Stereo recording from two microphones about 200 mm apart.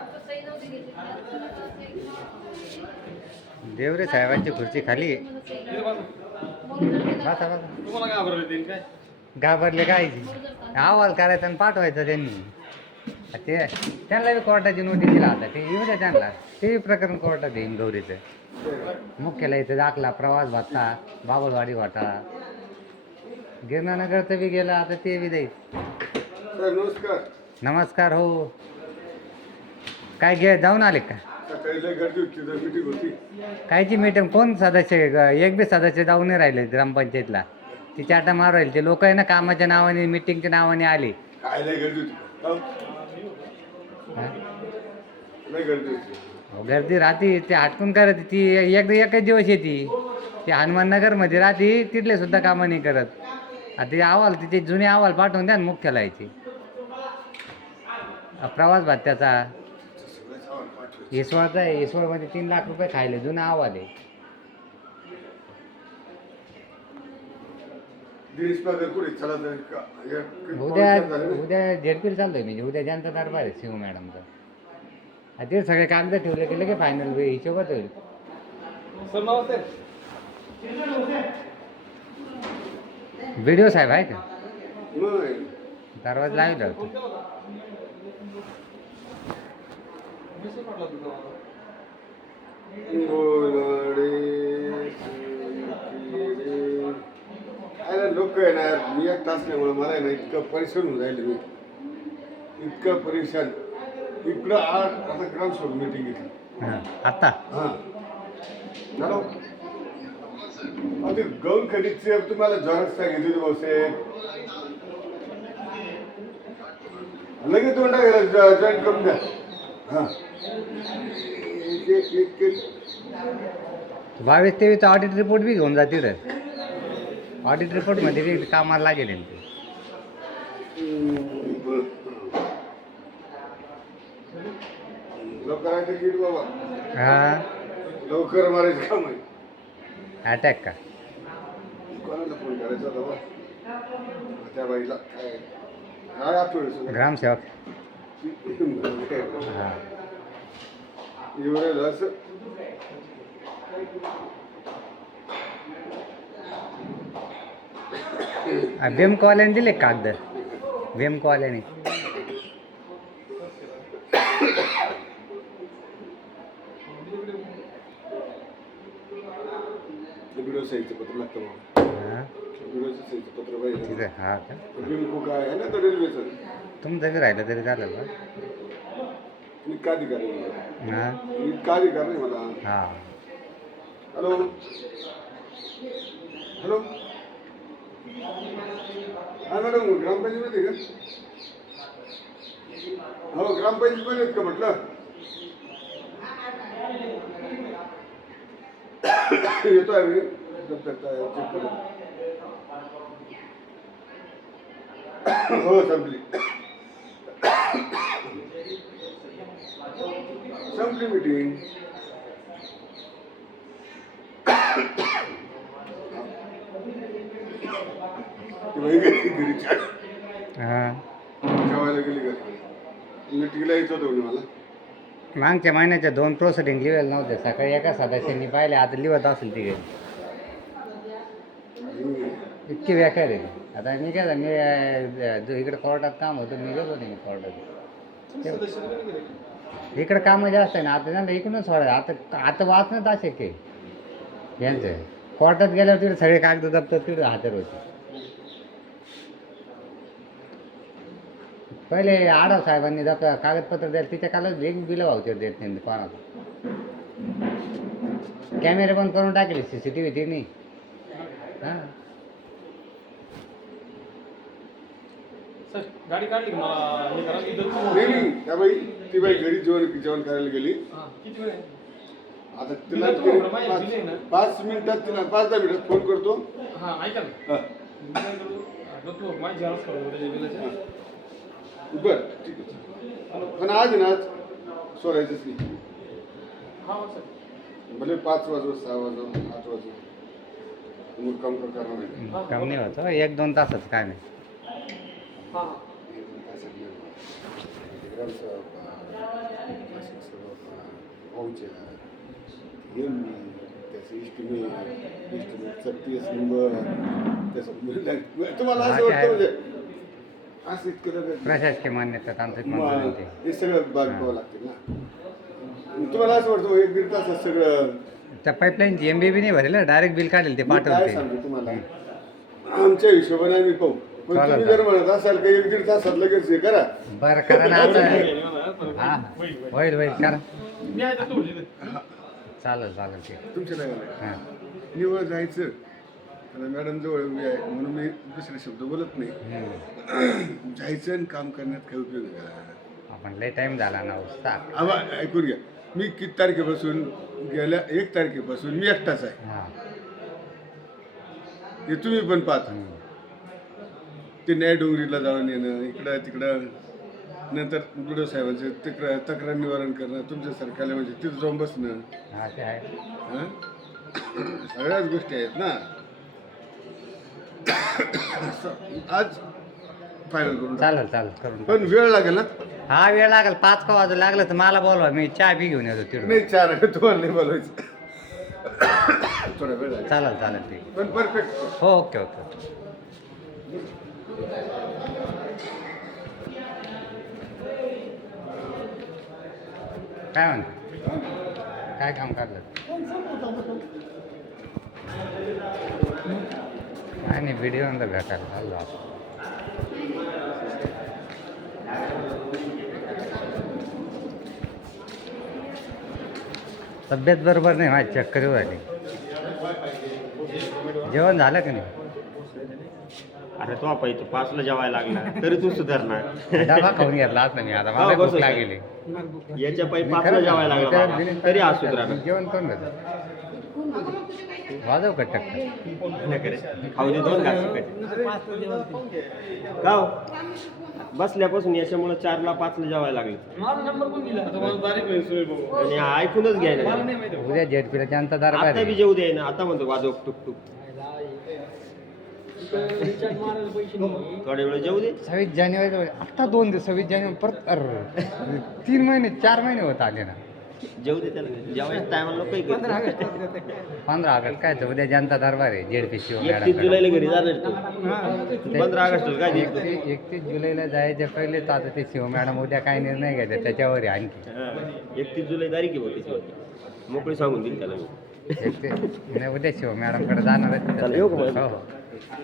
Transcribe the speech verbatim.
देवरे साहेबांची खुर्ची खाली घाबरले काय अहवाल करायचा आणि पाठवायचा त्यांनी ते त्यांना बी कोर्टाची नोटीस दिला होता ते येऊ द्या त्यांना ते प्रकरण कोर्टात येईन गौरीचं मुख्याला इथं दाखला प्रवास भत्ता बाबुलवाडी घोटाळा गिरणानगरचं बी गेलं आता ते बी जाईल. नमस्कार नमस्कार हो काय घे जाऊन आले का कायची मीटिंग कोण सदस्य एक बी सदस्य जाऊन नाही राहिले ग्रामपंचायतला तिच्या आटा मारू राहिले ते लोक आहे ना कामाच्या नावाने मीटिंगच्या नावाने आले. गर्दी राहते ते हटकून करत ती एकदा एकच दिवस येते ती हनुमाननगरमध्ये राहते तिथले सुद्धा कामं नाही करत. आता ते अहवाल तिचे जुने अहवाल पाठवून द्या ना मुख्याला यायचे प्रवास भत्त्याचा इसवळचा आहे इसवळमध्ये तीन लाख रुपये खायले जुना अहवाल आहे. उद्या उद्या झेडपीला चालतोय म्हणजे उद्या जनता दरबार आहे शिव मॅडमचा ते सगळे कागद ठेवले गेले की फायनल हिशोबात होईल. व्हिडिओ साहेब आहे का दरवाजा लावला होता लोक येणार मी एक तास नाही मला ना इतकं परेशान होऊन राहिले मी इतकं परेशान इकडं आठ आता ग्रामसभा मीटिंग घेतली आता हां हॅलो आता गौण खडीचे तुम्हाला झॉरक्स सांगितली भाऊसाहेब लगेच तोंडा घ्यायला जॉईन करून द्या हां बावीस तेवीसचा ऑडिट रिपोर्ट बी घेऊन जाते रे ऑडिट रिपोर्टमध्ये बी कामाला लागेल ते लवकर किट बाबा हां लवकर मारायचं काम आहे. अटॅक का कोणाला फोन करायचा बाबा त्या बाईला काय काय आठवलं ग्रामसेवक हां एवढं असं बेम कॉलनी दिले कागद बेम कॉलनी व्हिडिओ साईजचं पत्र लागतं हां व्हिडिओचं साईजचं पत्र पाहिजे ठीक आहे हां का बेम को काय आहे ना तर रेल्वेचं तुमचं बी राहिलं तरी चालेल का इतका अधिकार नाही हां इतका अधिकार नाही मला हां हॅलो हॅलो हां मॅडम ग्रामपंचायतमध्ये का हो ग्रामपंचायतमध्ये आहेत का म्हटलं येतो आहे मी चेक करू हो संपली संपली मीटिंग घरी हां जेवायला गेली घरी मीटिंगला यायचं होतं म्हणे मला मागच्या महिन्याच्या दोन प्रोसिडिंग लिहायला नव्हते सकाळी एका सदस्यांनी पाहिले आता लिहत असेल ती घरी इतकी व्याख्या रे आता मी काय मी इकडे कोर्टात काम होतं मी गेलो नाही कोर्टात इकडे कामं जास्त आहे ना आता त्यांना इकडूनच सोडायचं आता आता वाचणं असे की यांचं कोर्टात गेल्यावर तिकडे सगळे कागद दप्तर तिकडे हजर होते पहिले आढाव साहेबांनी जर कागदपत्र द्याल तिच्या कालच एक बिल व्हाउचर देत नाही कोणाला. कॅमेरे बंद करून टाकले सी सी टी व्ही तिने. हां सर गाडी काढली का हे करा इधर नाही नाही त्या बाई ती बाई घरी जेवण जेवण करायला गेली. किती वेळ आता तिला पाच मिनिटात तिला पाच दहा मिनिटात फोन करतो. हां ऐका ना डॉक्टर माझी जेवण करतो त्याच्या बिलाच्या. बरं ठीक आहे पण आज ना आज सोडायचंच नाही. हां सर भले पाच वाजता सहा वाजता आठ वाजता मग काम करणार नाही. काम नाही होत एक दोन तासच काय नाही. हां त्याचं इस्टिमेटचा पी एस नंबर त्याचं तुम्हाला असं वाटतं म्हणजे असं इतकं प्रशासकीय मान्यता तांत्रिक हे सगळं बघावं लागते ना. तुम्हाला असं वाटतं एक दीड तासात सगळं त्या पाईपलाईनची एम बी बी नाही भरेल डायरेक्ट बिल काढेल ते पाठवते. सांगतो तुम्हाला आमच्या हिशोबाने आम्ही पाहू पण तुम्ही जर म्हणत असाल का एक दीड तासात लगेच हे करा. बरं करा ना आता. होईल होईल करा चालेल चालेल ठीक तुमच्या नाही. हां निवड जायचं आणि मॅडम जवळ उभी आहे म्हणून मी दुसरे शब्द बोलत नाही. जायचं आणि काम करण्यात काही उपयोग आहे. आपण लय टाईम झाला ना आबा ऐकून घ्या. मी किती तारखेपासून गेल्या एक तारखेपासून मी एकटाच आहे. हे तुम्ही पण पाहता ते न्याय डोंगरीला जाऊन येणं इकडं तिकडं नंतर गुडो साहेबांचे तिकडं तक्रार निवारण करणं तुमच्या सरकारला म्हणजे तिथं जाऊन बसणं. हां सगळ्याच गोष्टी आहेत ना. आज फायनल करून चालेल चालेल करून पण वेळ लागेल ना. हा वेळ लागेल पाच का वाजता लागलं तर मला बोलवा मी चहा बी घेऊन येतो तिकडे. नाही चार तुम्हाला नाही बोलवायचं थोडा वेळ लागेल. चालेल चालेल ठीक पण परफेक्ट. हो ओके ओके. काय म्हणतो काय काम काढलं काय नाही व्हिडिओ अंदर भेटायला चाललो आपण. तब्येत बरोबर नाही माझी चक्कर झाली. जेवण झालं का नाही. अरे तो आपण इथं पाचला जेवायला लागला तरी तू सुधारणार. डबा खाऊन घेतला आता मी आता मला भूक लागली याच्या पायी पाचला जेवायला लागला तरी आज सुधारणार. जेवण करून घेतो वाजव का टक्कर खाऊ दे दोन गाव बसल्यापासून याच्यामुळे चारला पाचला जेवायला लागले आणि ऐकूनच घ्यायला. उद्या झेडपीला जनता दार आता बी जेऊ द्याय ना. आता म्हणतो वाजव टुक टुक थोड्या वेळ जेऊ दे. सव्वीस जानेवारी आता दोन दिवस सव्वीस जानेवारी परत तीन महिने चार महिने होत आले ना. जेऊ दे त्याला जेवायच्या टायमाला पंधरा ऑगस्ट काय उद्या जनता दरबार आहे झेडपी शिव. एकतीस जुलैला घरी जाणार पंधरा ऑगस्ट काय एकतीस जुलैला जायच्या पहिले तर आता ते शिव मॅडम उद्या काय निर्णय घ्यायचा त्याच्यावर आहे. आणखी एकतीस जुलै तारीख आहे होती मोकळी सांगून दिली त्याला मी. उद्या शिव मॅडमकडे जाणार आहे.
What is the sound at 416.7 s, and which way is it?
A man's voice, 40° left (ahead or behind).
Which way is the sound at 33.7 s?
55° left (ahead or behind).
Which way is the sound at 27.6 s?
55° left (ahead or behind).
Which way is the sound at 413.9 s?
5° left (ahead or behind).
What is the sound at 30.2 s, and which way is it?
Speech, 60° left (ahead or behind).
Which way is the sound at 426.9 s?
5° left (ahead or behind).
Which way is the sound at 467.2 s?
Centre (ahead or behind).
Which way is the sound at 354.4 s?
5° right (ahead or behind).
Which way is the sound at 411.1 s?
55° left (ahead or behind).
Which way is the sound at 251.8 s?
40° left (ahead or behind).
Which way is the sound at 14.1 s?
45° left (ahead or behind).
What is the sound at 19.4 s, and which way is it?
Speech, 50° left (ahead or behind).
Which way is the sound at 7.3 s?
45° left (ahead or behind).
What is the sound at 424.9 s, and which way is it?
Speech, 50° left (ahead or behind).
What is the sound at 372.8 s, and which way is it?
A man's voice, 55° left (ahead or behind).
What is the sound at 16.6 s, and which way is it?
Speech, 50° left (ahead or behind).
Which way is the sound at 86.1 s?
50° left (ahead or behind).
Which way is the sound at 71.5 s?
40° left (ahead or behind).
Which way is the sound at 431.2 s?
15° left (ahead or behind).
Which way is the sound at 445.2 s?
40° left (ahead or behind).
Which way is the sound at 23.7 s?
45° left (ahead or behind).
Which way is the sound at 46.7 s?
60° left (ahead or behind).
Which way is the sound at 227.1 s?
40° left (ahead or behind).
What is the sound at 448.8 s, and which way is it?
A man's voice, 45° left (ahead or behind).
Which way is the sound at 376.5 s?
15° right (ahead or behind).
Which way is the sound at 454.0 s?
45° left (ahead or behind).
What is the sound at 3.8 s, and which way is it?
Speech, 60° left (ahead or behind).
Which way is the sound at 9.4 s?
45° left (ahead or behind).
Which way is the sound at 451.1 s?
5° left (ahead or behind).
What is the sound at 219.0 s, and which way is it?
Speech, 10° left (ahead or behind).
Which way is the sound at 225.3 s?
60° left (ahead or behind).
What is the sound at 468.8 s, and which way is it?
A man's voice, 45° left (ahead or behind).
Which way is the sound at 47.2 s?
60° left (ahead or behind).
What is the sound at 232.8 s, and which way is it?
Speech, 45° left (ahead or behind).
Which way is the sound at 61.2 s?
55° left (ahead or behind).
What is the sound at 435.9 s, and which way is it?
A man's voice, centre (ahead or behind).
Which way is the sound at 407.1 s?
55° left (ahead or behind).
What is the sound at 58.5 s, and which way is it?
A man's voice, 60° left (ahead or behind).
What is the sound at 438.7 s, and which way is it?
A man's voice, centre (ahead or behind).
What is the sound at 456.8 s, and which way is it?
A man's voice, 5° left (ahead or behind).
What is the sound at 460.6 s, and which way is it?
A man's voice, 40° left (ahead or behind).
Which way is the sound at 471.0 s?
15° left (ahead or behind).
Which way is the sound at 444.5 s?
Centre (ahead or behind).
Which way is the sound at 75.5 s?
45° left (ahead or behind).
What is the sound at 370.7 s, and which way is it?
A man's voice, 45° left (ahead or behind).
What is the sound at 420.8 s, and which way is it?
A man's voice, 40° left (ahead or behind).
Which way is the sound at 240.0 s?
50° left (ahead or behind).